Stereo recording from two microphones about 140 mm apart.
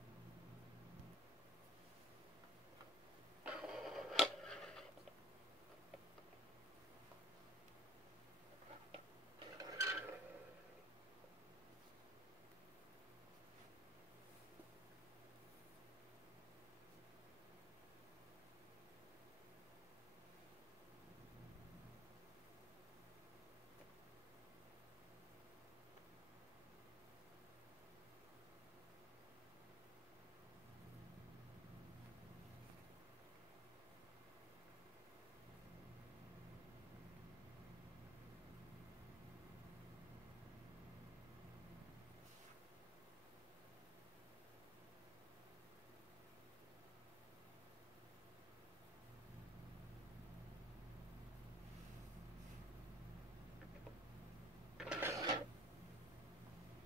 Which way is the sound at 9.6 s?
25° right (ahead or behind).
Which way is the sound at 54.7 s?
5° right (ahead or behind).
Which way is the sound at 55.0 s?
25° right (ahead or behind).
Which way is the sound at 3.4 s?
5° right (ahead or behind).